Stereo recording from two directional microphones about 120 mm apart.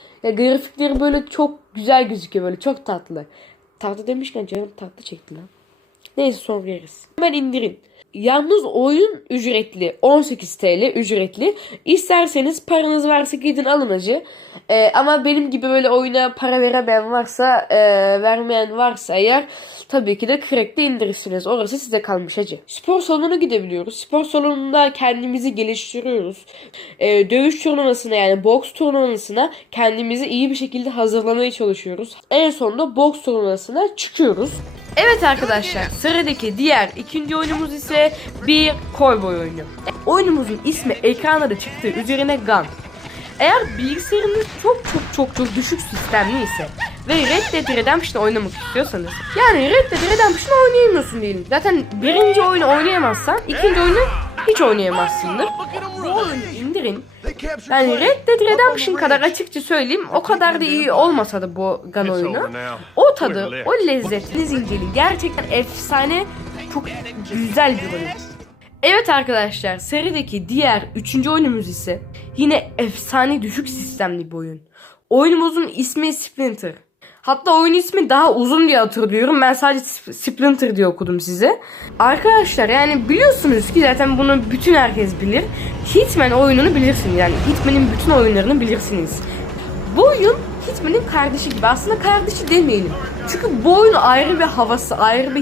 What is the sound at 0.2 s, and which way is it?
A woman's voice, 35° left (ahead or behind).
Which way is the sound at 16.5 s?
25° left (ahead or behind).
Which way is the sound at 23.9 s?
65° left (ahead or behind).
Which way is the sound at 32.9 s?
60° left (ahead or behind).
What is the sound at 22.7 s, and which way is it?
A woman's voice, 55° left (ahead or behind).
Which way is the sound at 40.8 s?
10° left (ahead or behind).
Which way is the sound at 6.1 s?
45° left (ahead or behind).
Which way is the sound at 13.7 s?
40° left (ahead or behind).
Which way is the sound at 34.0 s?
40° left (ahead or behind).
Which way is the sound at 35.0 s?
Centre (ahead or behind).